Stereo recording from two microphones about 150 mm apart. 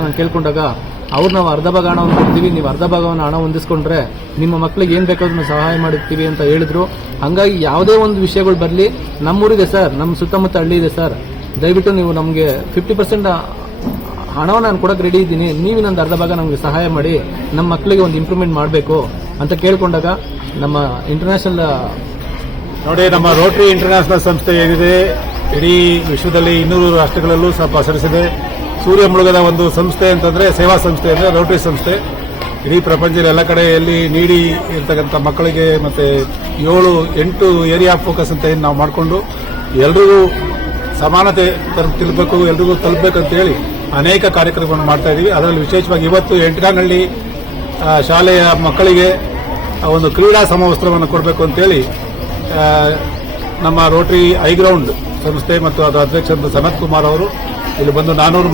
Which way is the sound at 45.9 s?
30° right (ahead or behind).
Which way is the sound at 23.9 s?
25° right (ahead or behind).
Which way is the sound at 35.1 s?
30° right (ahead or behind).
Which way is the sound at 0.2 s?
25° right (ahead or behind).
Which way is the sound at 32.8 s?
30° right (ahead or behind).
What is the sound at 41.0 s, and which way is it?
A man's voice, 35° right (ahead or behind).